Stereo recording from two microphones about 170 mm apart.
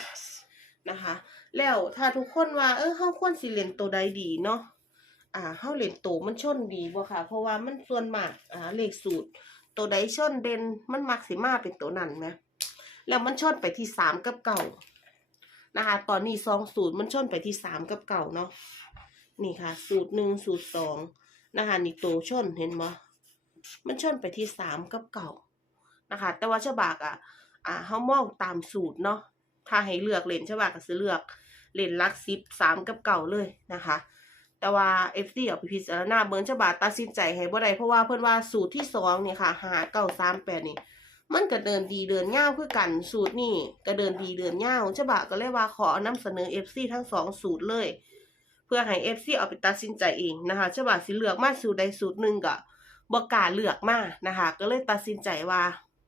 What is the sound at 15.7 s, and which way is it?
Speech, 15° left (ahead or behind).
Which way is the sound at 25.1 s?
20° left (ahead or behind).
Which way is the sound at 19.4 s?
45° left (ahead or behind).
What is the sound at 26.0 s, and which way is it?
A woman's voice, 10° left (ahead or behind).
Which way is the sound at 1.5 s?
20° left (ahead or behind).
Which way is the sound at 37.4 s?
20° left (ahead or behind).